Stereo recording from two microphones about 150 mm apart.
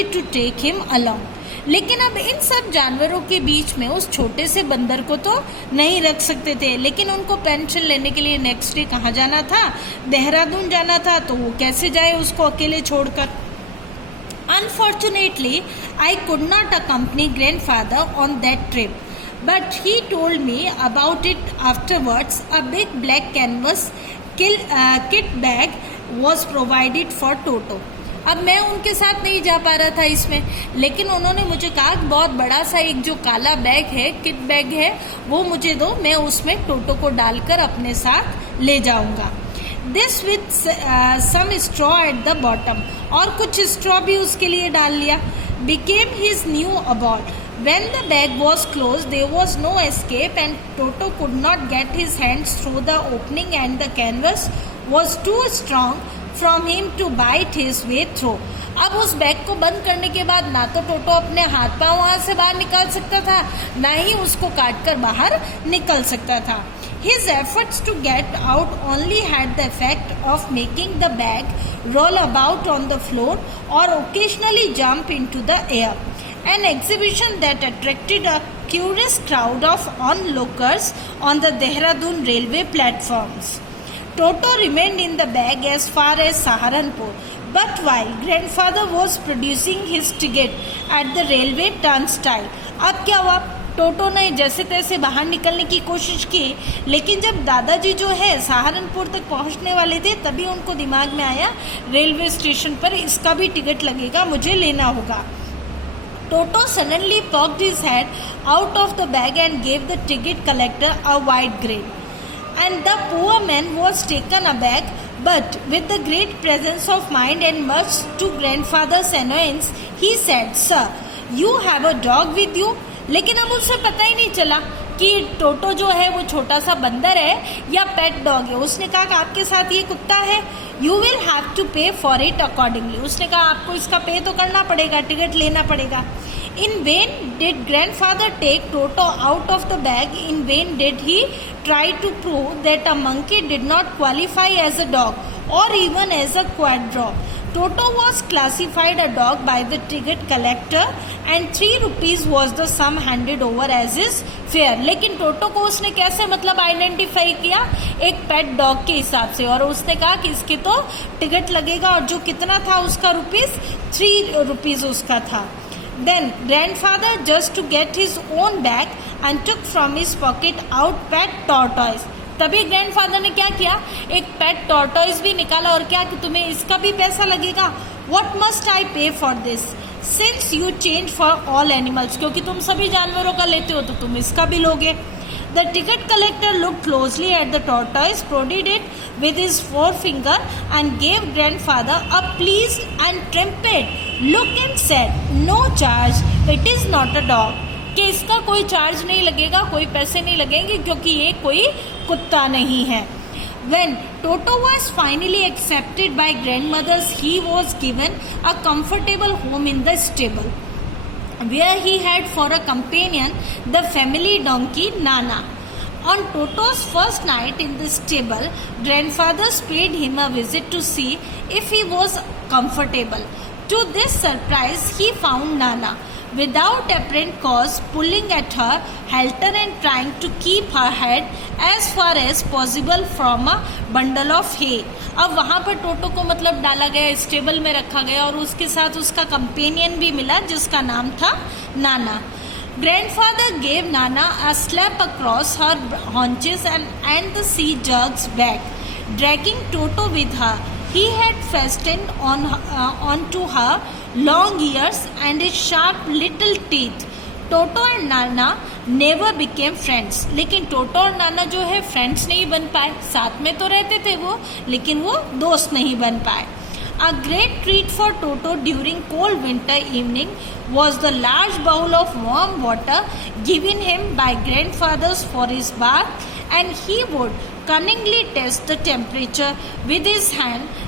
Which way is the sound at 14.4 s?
85° left.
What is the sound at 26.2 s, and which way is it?
A woman's voice, 90° left.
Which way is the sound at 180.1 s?
55° left (ahead or behind).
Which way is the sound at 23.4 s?
80° left.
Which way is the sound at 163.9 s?
55° left (ahead or behind).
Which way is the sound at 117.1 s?
50° left (ahead or behind).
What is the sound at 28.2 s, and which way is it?
A woman's voice, 70° left (ahead or behind).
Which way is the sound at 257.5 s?
50° left (ahead or behind).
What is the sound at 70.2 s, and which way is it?
A woman's voice, 65° left (ahead or behind).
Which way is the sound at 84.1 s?
60° left (ahead or behind).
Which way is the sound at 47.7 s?
70° left (ahead or behind).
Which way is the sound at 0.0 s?
85° left.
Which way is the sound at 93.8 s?
50° left (ahead or behind).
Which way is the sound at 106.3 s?
60° left (ahead or behind).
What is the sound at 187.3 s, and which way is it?
A woman's voice, 45° left (ahead or behind).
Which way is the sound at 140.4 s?
60° left (ahead or behind).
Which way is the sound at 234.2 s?
45° left (ahead or behind).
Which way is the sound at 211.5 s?
55° left (ahead or behind).